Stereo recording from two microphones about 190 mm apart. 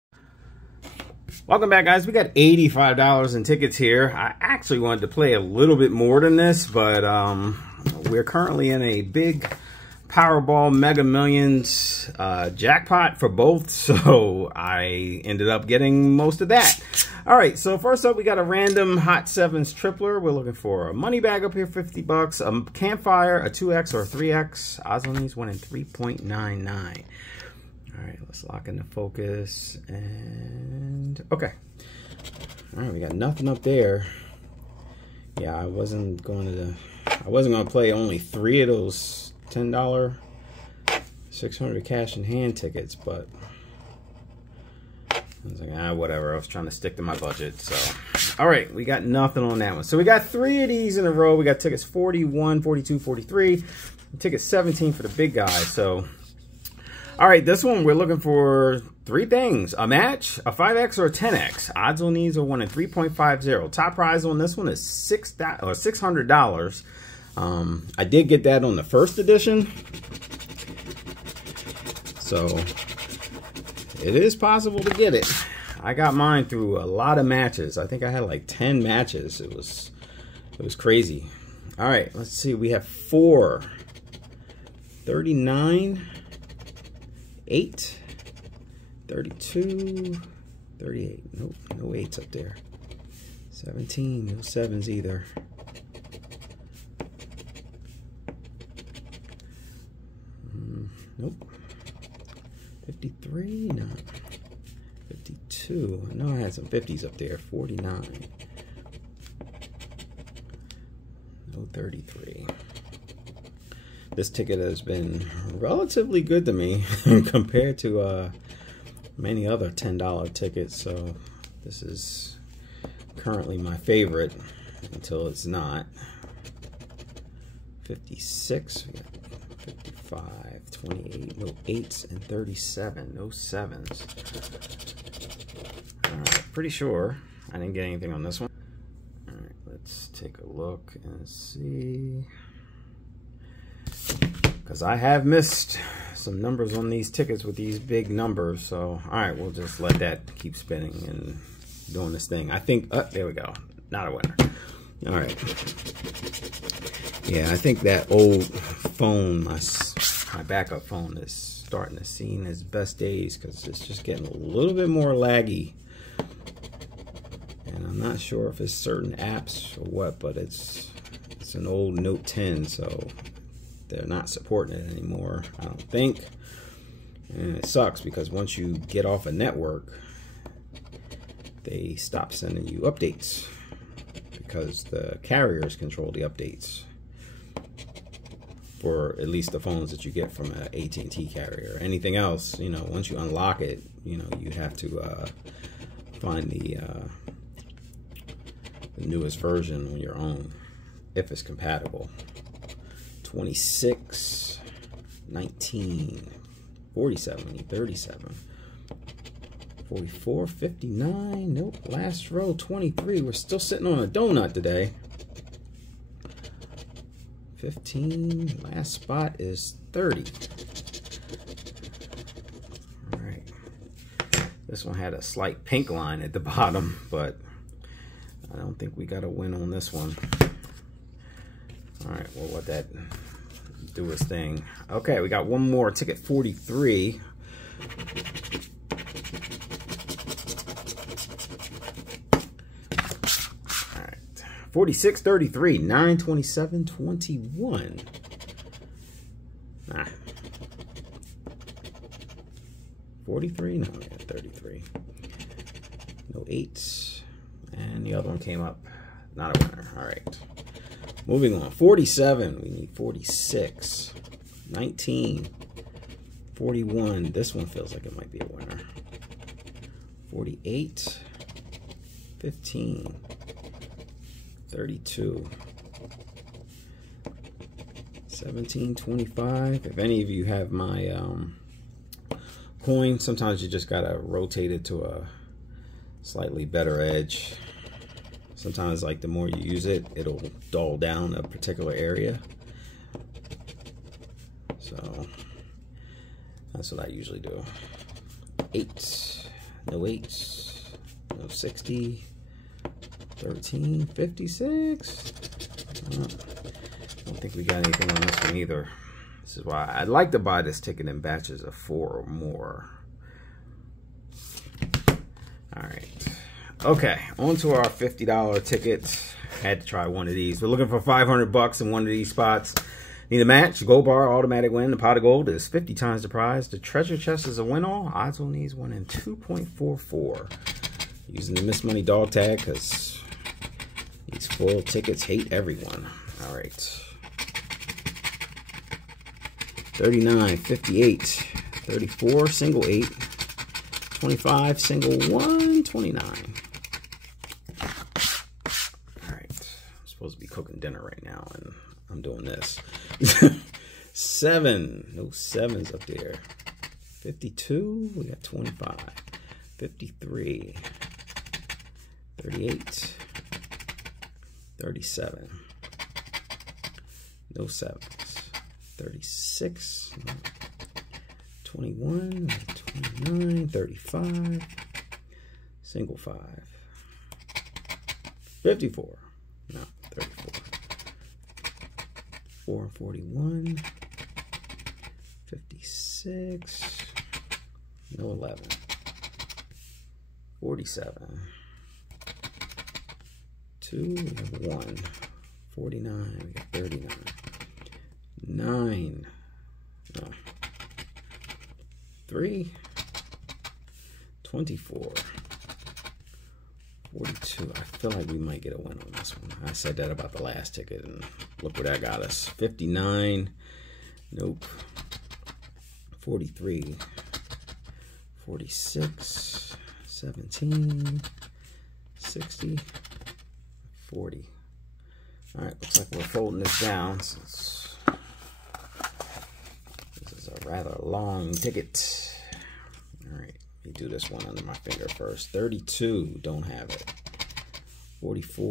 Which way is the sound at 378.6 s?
40° left (ahead or behind).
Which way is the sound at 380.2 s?
55° left (ahead or behind).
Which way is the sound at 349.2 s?
10° left (ahead or behind).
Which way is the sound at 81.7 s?
20° left (ahead or behind).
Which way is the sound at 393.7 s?
40° left (ahead or behind).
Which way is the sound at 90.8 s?
40° left (ahead or behind).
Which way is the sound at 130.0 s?
30° left (ahead or behind).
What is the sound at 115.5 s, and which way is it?
Speech, 35° left (ahead or behind).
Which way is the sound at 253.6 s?
35° left (ahead or behind).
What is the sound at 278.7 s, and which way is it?
Speech, 40° left (ahead or behind).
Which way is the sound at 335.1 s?
40° left (ahead or behind).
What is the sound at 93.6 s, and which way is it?
Speech, 40° left (ahead or behind).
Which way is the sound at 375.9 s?
40° left (ahead or behind).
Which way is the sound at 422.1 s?
30° left (ahead or behind).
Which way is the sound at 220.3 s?
Centre (ahead or behind).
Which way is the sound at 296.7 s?
25° left (ahead or behind).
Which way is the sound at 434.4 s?
20° left (ahead or behind).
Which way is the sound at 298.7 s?
35° left (ahead or behind).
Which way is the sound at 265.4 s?
10° left (ahead or behind).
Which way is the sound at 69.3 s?
40° left (ahead or behind).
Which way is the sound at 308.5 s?
5° left (ahead or behind).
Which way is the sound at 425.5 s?
35° left (ahead or behind).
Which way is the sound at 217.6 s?
35° left (ahead or behind).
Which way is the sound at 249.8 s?
40° left (ahead or behind).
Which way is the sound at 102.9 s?
40° left (ahead or behind).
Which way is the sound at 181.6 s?
40° left (ahead or behind).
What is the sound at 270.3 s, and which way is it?
Speech, 35° left (ahead or behind).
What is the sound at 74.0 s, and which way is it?
Speech, 40° left (ahead or behind).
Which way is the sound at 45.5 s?
30° left (ahead or behind).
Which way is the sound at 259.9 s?
30° left (ahead or behind).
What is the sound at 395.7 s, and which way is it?
Speech, 35° left (ahead or behind).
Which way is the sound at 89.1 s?
40° left (ahead or behind).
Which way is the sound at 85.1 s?
40° left (ahead or behind).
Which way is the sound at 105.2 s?
40° left (ahead or behind).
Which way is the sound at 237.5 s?
40° left (ahead or behind).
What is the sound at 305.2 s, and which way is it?
Scratch, centre (ahead or behind).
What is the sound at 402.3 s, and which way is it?
Speech, 35° left (ahead or behind).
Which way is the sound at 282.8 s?
30° left (ahead or behind).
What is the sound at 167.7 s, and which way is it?
Speech, 35° left (ahead or behind).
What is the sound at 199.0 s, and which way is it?
Speech, 35° left (ahead or behind).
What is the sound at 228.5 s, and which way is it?
Speech, 15° left (ahead or behind).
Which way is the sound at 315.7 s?
10° left (ahead or behind).